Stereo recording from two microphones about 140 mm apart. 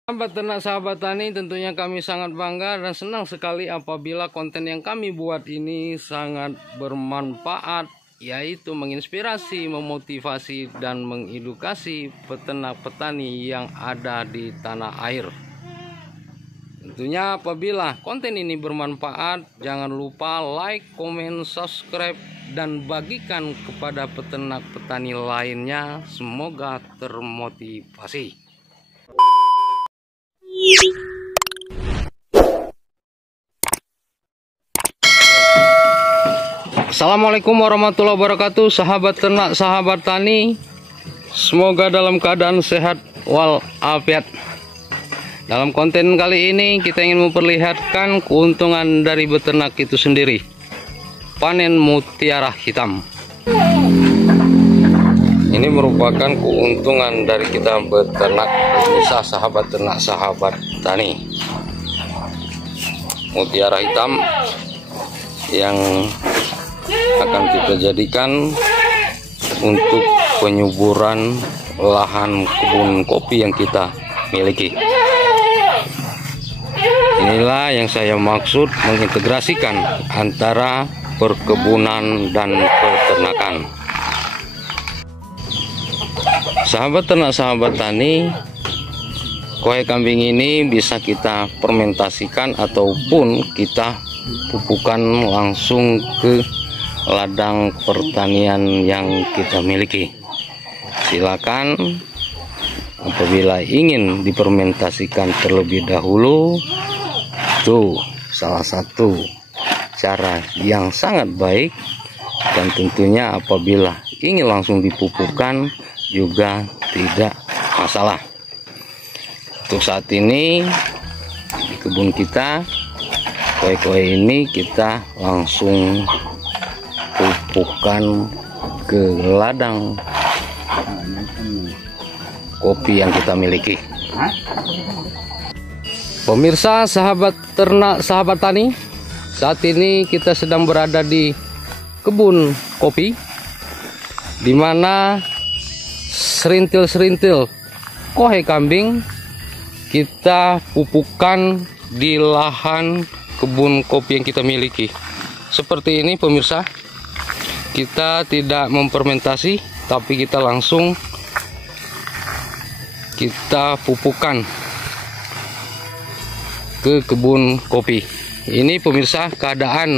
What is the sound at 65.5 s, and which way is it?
Speech, 5° right (ahead or behind).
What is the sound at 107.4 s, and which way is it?
Pulleys, 15° right (ahead or behind).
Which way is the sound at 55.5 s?
15° right (ahead or behind).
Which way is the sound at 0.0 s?
15° right (ahead or behind).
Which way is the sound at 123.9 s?
10° right (ahead or behind).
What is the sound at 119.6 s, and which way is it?
Speech, 10° right (ahead or behind).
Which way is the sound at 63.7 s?
10° right (ahead or behind).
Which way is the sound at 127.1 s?
5° right (ahead or behind).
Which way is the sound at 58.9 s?
30° right (ahead or behind).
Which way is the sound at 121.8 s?
5° right (ahead or behind).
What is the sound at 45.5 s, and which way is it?
Speech, centre (ahead or behind).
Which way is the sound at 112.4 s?
25° right (ahead or behind).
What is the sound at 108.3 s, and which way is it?
Speech, 20° right (ahead or behind).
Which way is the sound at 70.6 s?
5° left (ahead or behind).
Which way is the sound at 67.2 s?
10° right (ahead or behind).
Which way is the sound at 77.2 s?
5° right (ahead or behind).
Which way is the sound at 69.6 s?
10° right (ahead or behind).